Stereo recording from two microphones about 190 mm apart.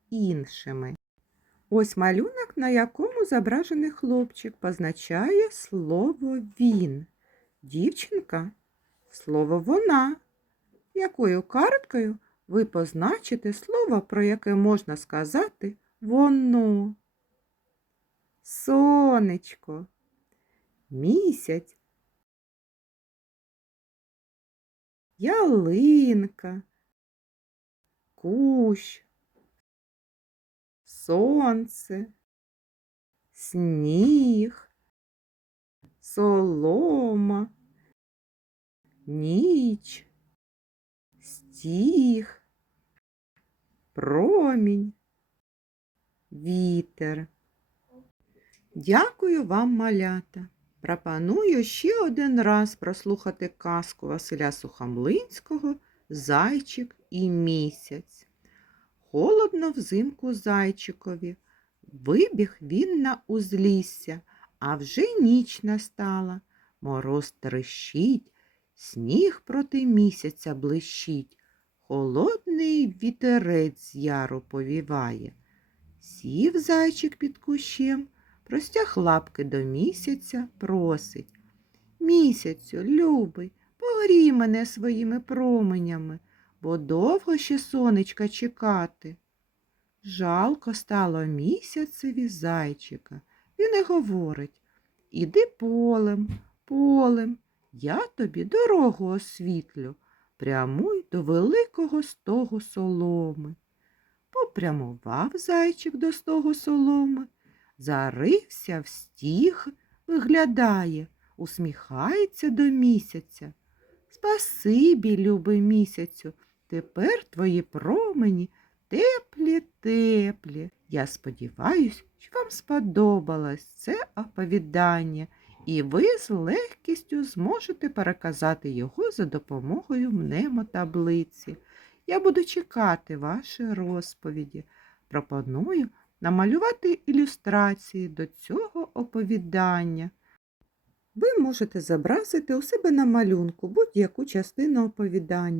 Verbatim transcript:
іншими. Ось малюнок, на якому зображений хлопчик, позначає слово «він». Дівчинка – слово «вона». Якою карткою ви позначите слово, про яке можна сказати «воно»? Сонечко, місяць, ялинка, кущ, сонце, сніг, солома, ніч, стіг, промінь, вітер. Дякую вам, малята. Пропоную ще один раз прослухати казку Василя Сухомлинського «Зайчик і місяць». Холодно взимку зайчикові. Вибіг він на узлісся, а вже ніч настала. Мороз трещить, сніг проти місяця блищить. Холодний вітерець з яру повіває. Сів зайчик під кущем, простяг лапки до місяця, просить: «Місяцю, любий, погрій мене своїми променями, бо довго ще сонечка чекати». Жалко стало місяцеві зайчика. Він і говорить: «Іди полем, полем, я тобі дорогу освітлю, прямуй до великого стогу соломи». Попрямував зайчик до стогу соломи, зарився в стіг, виглядає, усміхається до місяця. «Спасибі, любий місяцю, тепер твої промені теплі-теплі. Я сподіваюсь, що вам сподобалось це оповідання, і ви з легкістю зможете переказати його за допомогою мнемотаблиці. Я буду чекати ваші розповіді. Пропоную намалювати ілюстрації до цього оповідання. Ви можете зобразити у себе на малюнку будь-яку частину оповідання.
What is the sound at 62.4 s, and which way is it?
Speech, 15° right (ahead or behind).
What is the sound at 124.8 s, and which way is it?
Speech, 15° right (ahead or behind).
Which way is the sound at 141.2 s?
15° right (ahead or behind).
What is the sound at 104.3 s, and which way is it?
Speech, 15° right (ahead or behind).